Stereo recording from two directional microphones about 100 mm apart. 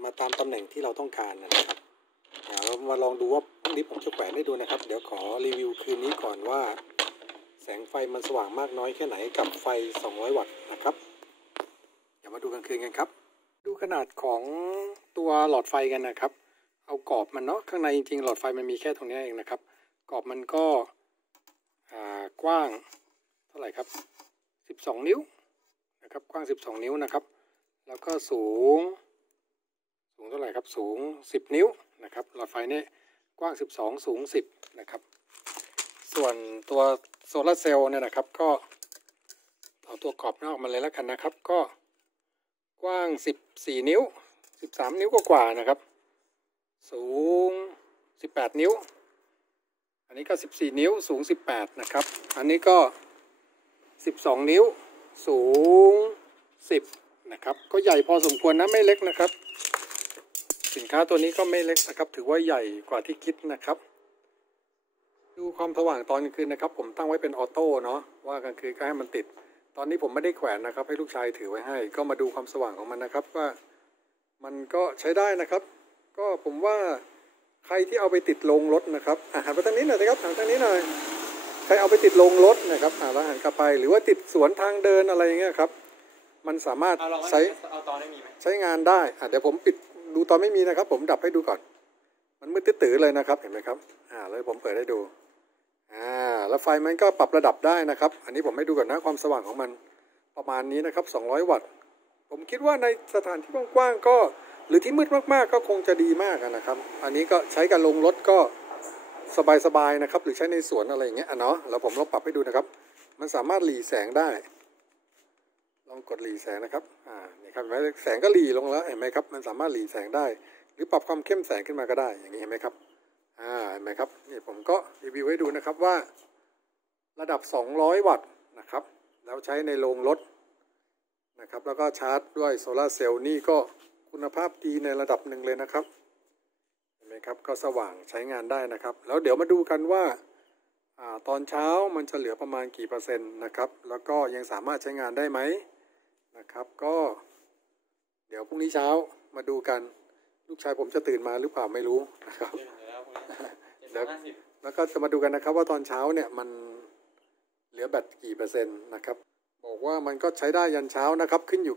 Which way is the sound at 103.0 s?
Centre (ahead or behind).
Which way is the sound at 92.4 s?
30° right (ahead or behind).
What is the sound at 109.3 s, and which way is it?
Speech, 25° right (ahead or behind).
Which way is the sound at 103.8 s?
15° right (ahead or behind).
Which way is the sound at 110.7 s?
45° right (ahead or behind).